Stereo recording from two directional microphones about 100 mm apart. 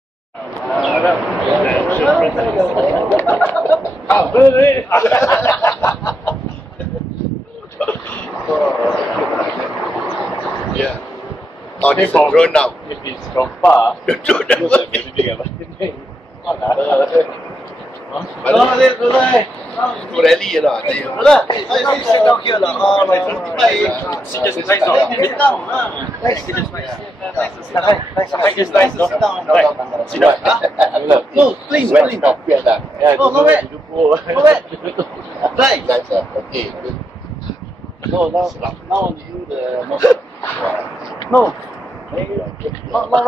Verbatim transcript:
Ah, bene! Yeah. Oh, this is a drone now. If it's from far, the drone never be big about it. Oh, no, no, no. No, no, no, no. Go rally lah. No lah. I sit down here lah. Oh, like sit just nice lah. Sit down lah. Nice, sit just nice. Nice, nice, nice. Just nice. Sit down. Sit down. Ah? No, please, please. No, no bad. No bad. Nice. Nice lah. Okay. No, now, now you the no. No, not, not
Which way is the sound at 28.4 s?
35° left (ahead or behind).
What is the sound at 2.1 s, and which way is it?
A man's voice, 5° left (ahead or behind).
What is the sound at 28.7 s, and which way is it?
A man's voice, 20° left (ahead or behind).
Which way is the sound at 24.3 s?
25° left (ahead or behind).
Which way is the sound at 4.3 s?
25° left (ahead or behind).